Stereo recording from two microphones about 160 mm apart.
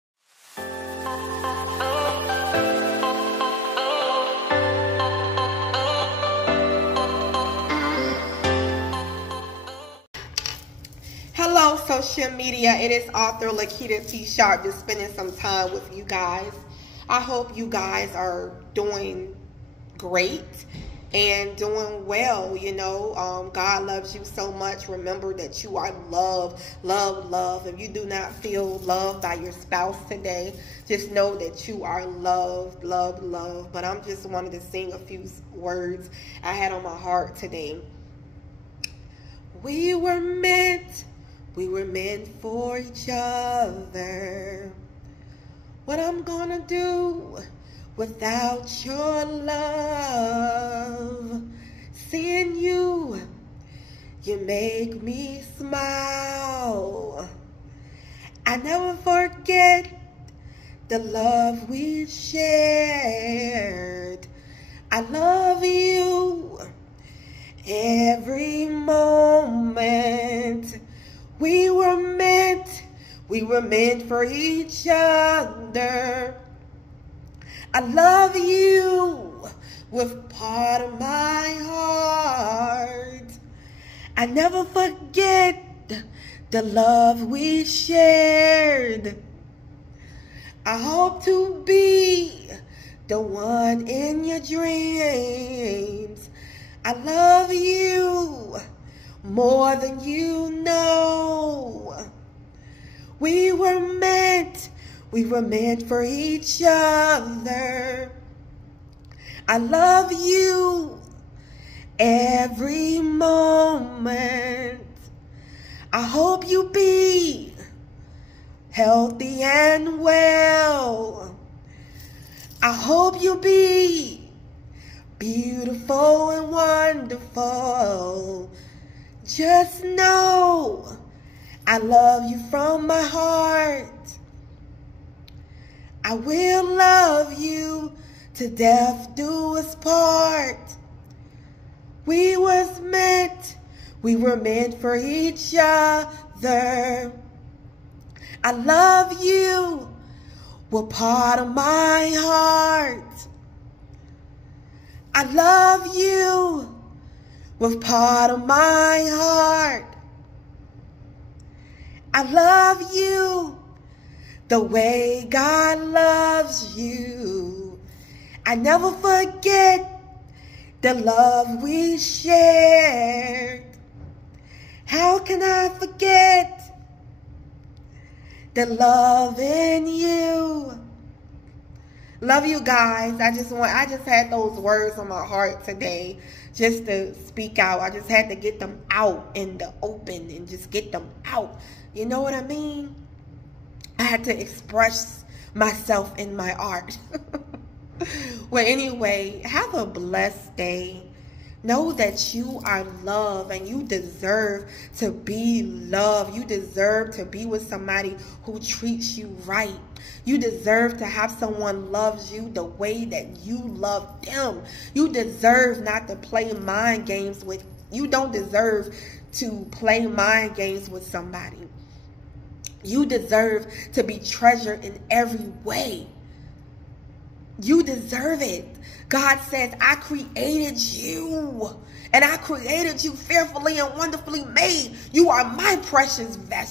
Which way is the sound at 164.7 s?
20° right (ahead or behind).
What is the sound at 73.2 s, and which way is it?
A woman's voice, 25° right (ahead or behind).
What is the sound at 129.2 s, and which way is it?
Music, 20° right (ahead or behind).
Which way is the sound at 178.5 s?
25° right (ahead or behind).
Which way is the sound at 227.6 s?
25° right (ahead or behind).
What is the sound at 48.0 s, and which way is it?
Female singing, 25° right (ahead or behind).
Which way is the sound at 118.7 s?
20° right (ahead or behind).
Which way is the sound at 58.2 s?
20° right (ahead or behind).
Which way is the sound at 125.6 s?
25° right (ahead or behind).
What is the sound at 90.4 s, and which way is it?
A woman's voice, 25° right (ahead or behind).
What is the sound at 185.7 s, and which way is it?
Speech, 20° right (ahead or behind).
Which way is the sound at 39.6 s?
25° right (ahead or behind).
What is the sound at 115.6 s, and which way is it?
Speech, 20° right (ahead or behind).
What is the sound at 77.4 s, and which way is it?
A woman's voice, 20° right (ahead or behind).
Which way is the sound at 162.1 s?
20° right (ahead or behind).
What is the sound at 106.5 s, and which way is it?
Female singing, 25° right (ahead or behind).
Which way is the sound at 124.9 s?
25° right (ahead or behind).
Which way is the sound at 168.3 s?
20° right (ahead or behind).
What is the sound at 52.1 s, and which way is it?
Female singing, 25° right (ahead or behind).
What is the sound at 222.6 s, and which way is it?
A man's voice, 25° right (ahead or behind).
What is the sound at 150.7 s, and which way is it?
Female singing, 25° right (ahead or behind).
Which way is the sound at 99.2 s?
25° right (ahead or behind).